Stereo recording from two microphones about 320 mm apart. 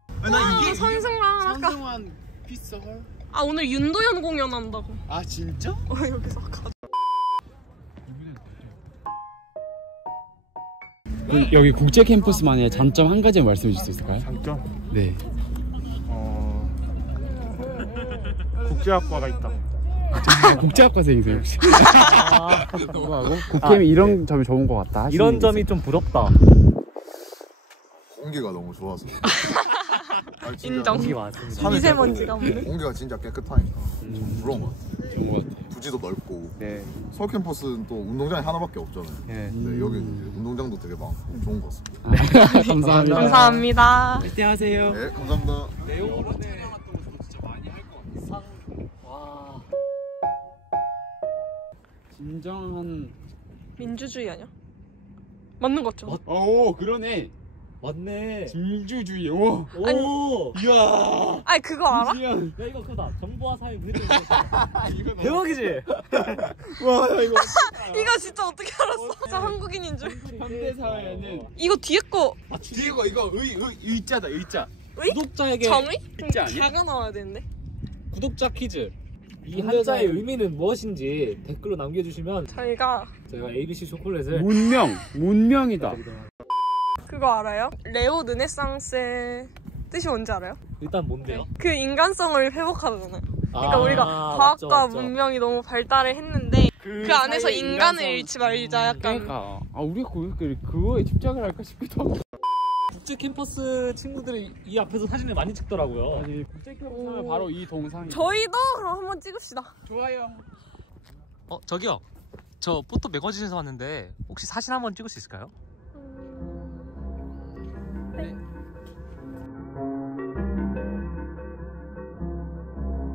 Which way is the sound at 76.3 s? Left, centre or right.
Right.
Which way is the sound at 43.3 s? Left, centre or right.
Centre.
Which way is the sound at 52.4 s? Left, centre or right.
Right.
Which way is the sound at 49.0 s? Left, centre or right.
Centre.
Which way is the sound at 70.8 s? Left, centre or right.
Right.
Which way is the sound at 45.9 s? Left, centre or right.
Left.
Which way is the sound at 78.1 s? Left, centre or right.
Right.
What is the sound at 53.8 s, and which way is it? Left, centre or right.
Speech, centre.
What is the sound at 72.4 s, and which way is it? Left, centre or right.
A man's voice, centre.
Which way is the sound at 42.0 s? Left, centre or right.
Right.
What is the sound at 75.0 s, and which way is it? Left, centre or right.
A woman's voice, centre.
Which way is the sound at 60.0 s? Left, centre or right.
Right.